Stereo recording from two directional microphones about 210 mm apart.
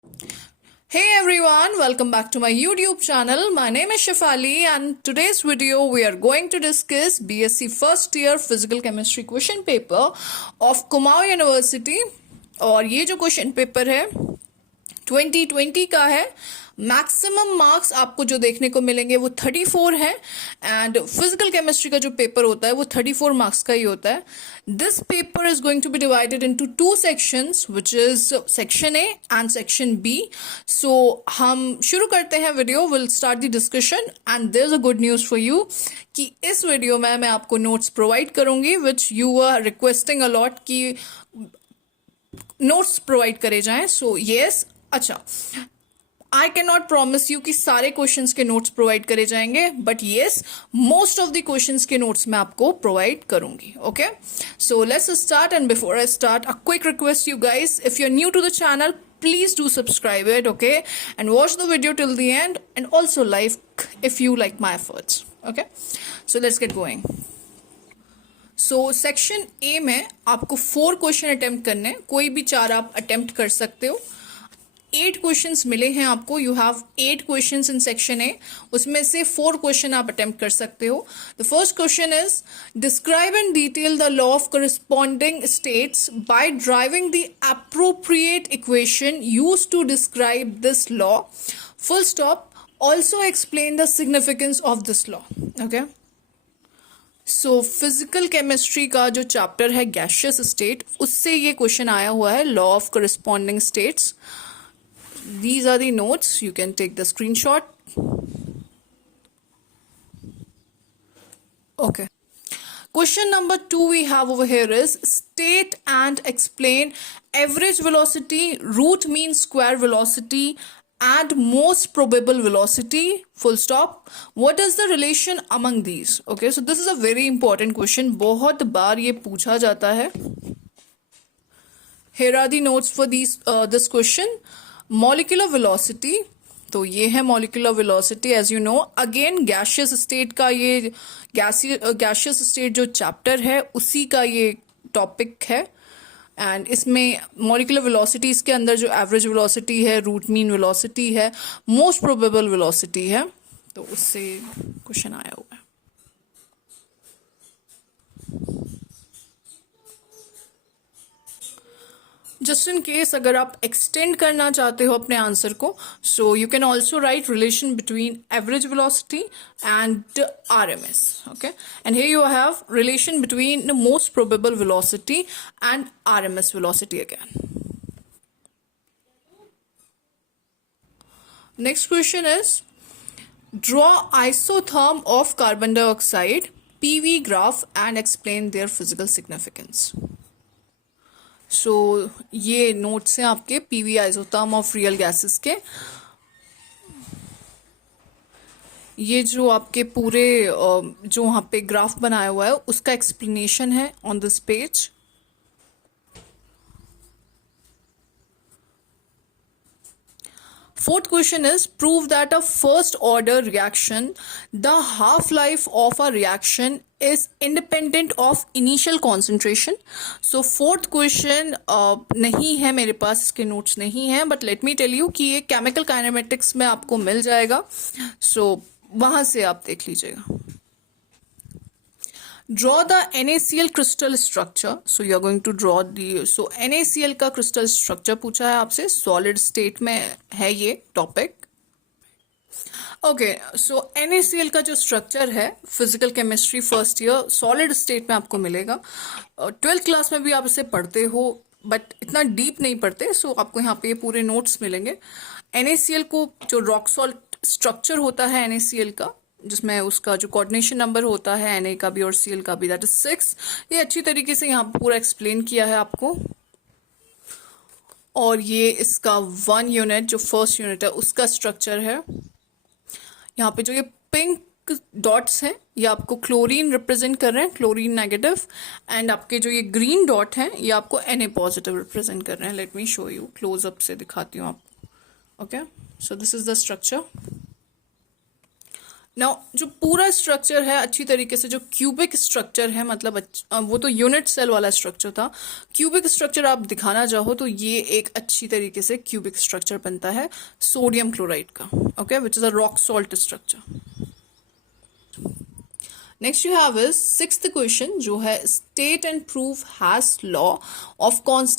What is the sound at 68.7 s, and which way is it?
A woman's voice, 45° left (ahead or behind).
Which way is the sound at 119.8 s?
55° left (ahead or behind).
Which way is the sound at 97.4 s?
50° left (ahead or behind).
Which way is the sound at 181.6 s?
50° left (ahead or behind).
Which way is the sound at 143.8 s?
50° left (ahead or behind).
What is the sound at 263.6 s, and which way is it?
Speech, 60° left (ahead or behind).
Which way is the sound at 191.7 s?
45° left (ahead or behind).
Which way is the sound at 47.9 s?
45° left (ahead or behind).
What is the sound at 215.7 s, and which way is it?
A woman's voice, 50° left (ahead or behind).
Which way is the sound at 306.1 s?
35° left (ahead or behind).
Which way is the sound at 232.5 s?
45° left (ahead or behind).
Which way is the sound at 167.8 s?
50° left (ahead or behind).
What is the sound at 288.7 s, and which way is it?
Speech, 50° left (ahead or behind).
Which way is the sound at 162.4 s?
55° left (ahead or behind).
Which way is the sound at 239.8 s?
50° left (ahead or behind).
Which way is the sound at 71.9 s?
50° left (ahead or behind).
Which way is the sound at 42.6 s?
45° left (ahead or behind).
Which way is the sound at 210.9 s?
50° left (ahead or behind).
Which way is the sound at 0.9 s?
45° left (ahead or behind).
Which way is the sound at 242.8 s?
55° left (ahead or behind).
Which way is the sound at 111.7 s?
55° left (ahead or behind).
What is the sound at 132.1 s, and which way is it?
Speech, 50° left (ahead or behind).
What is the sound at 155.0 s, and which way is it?
Speech, 50° left (ahead or behind).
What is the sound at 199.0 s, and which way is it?
Speech, 45° left (ahead or behind).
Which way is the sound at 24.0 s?
50° left (ahead or behind).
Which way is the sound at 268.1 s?
50° left (ahead or behind).